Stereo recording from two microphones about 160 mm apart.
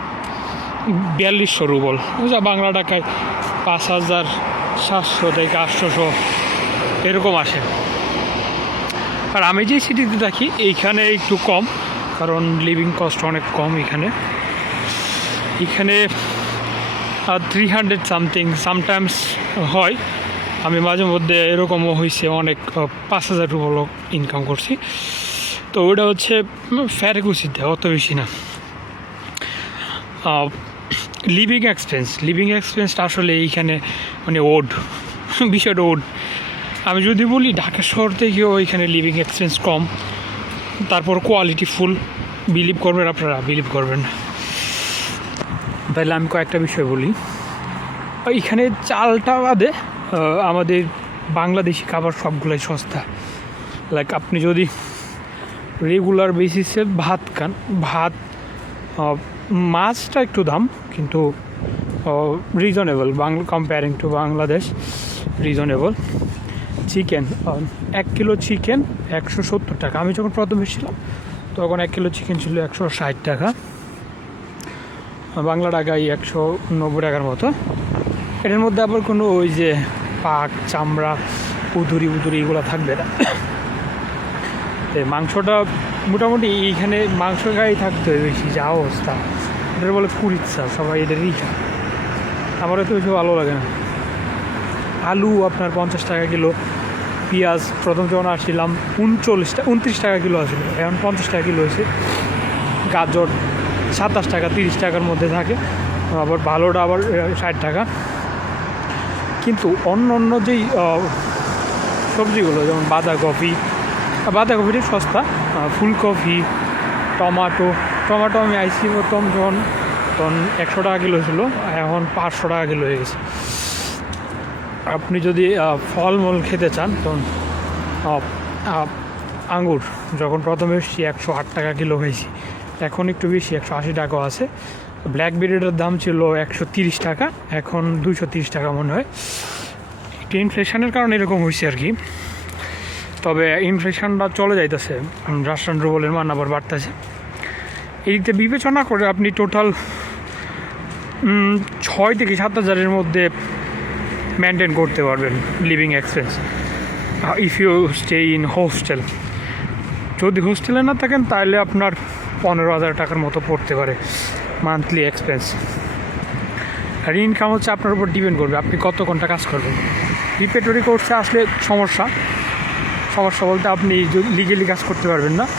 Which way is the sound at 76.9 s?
Centre (ahead or behind).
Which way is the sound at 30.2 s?
35° right (ahead or behind).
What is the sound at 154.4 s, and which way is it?
Speech, 10° right (ahead or behind).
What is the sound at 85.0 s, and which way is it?
Speech, 15° left (ahead or behind).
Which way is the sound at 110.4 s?
Centre (ahead or behind).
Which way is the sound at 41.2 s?
45° right (ahead or behind).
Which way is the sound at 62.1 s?
10° left (ahead or behind).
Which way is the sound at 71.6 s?
5° left (ahead or behind).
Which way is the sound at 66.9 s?
10° left (ahead or behind).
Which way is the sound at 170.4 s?
20° right (ahead or behind).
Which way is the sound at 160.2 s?
10° right (ahead or behind).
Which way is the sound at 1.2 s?
45° right (ahead or behind).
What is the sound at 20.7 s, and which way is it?
Speech, 35° right (ahead or behind).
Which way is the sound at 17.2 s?
30° right (ahead or behind).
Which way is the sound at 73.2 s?
10° right (ahead or behind).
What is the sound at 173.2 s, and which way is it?
Speech, 25° right (ahead or behind).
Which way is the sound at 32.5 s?
40° right (ahead or behind).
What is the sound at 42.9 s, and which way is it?
Speech, 25° right (ahead or behind).